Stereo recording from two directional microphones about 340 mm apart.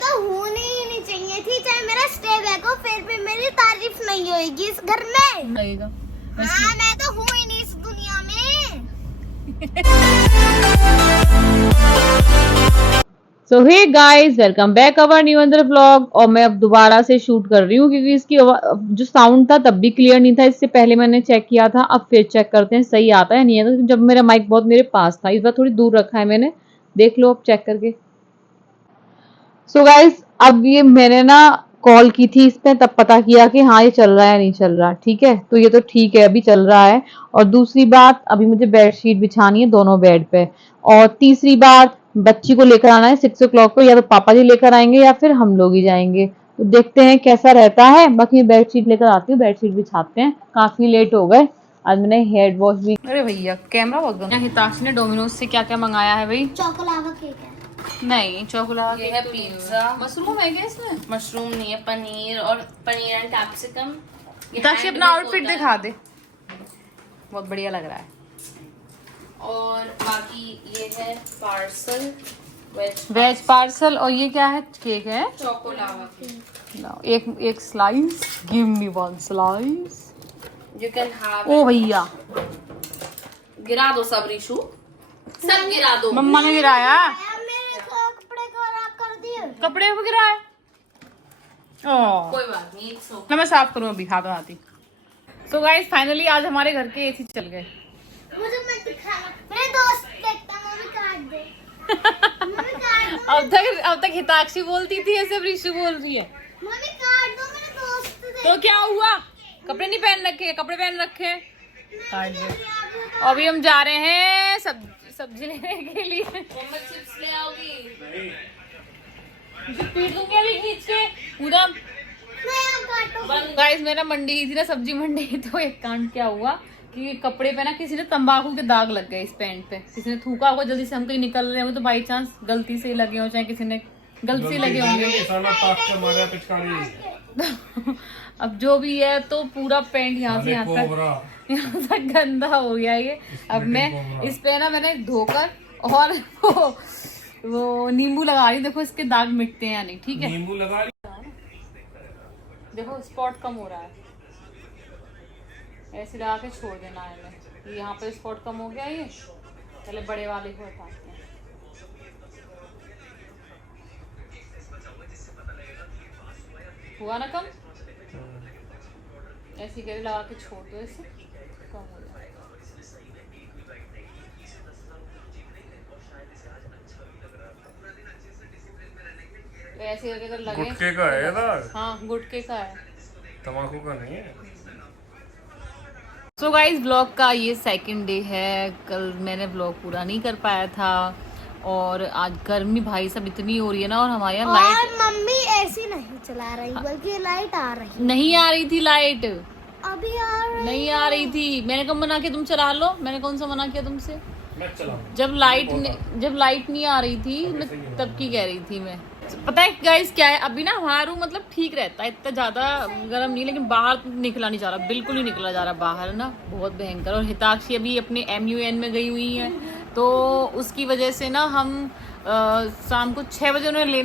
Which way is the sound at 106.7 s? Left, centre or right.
Centre.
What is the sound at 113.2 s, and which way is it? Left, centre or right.
A woman's voice, centre.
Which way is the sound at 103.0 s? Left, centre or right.
Centre.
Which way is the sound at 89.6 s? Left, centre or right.
Centre.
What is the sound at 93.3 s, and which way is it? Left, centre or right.
A woman's voice, centre.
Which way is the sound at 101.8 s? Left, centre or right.
Centre.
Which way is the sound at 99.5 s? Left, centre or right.
Centre.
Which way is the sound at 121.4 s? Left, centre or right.
Centre.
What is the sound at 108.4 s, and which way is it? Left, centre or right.
Speech, centre.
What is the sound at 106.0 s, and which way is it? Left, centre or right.
Speech, centre.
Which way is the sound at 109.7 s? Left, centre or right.
Centre.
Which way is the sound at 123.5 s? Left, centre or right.
Centre.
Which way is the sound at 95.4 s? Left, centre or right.
Centre.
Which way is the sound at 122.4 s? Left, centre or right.
Centre.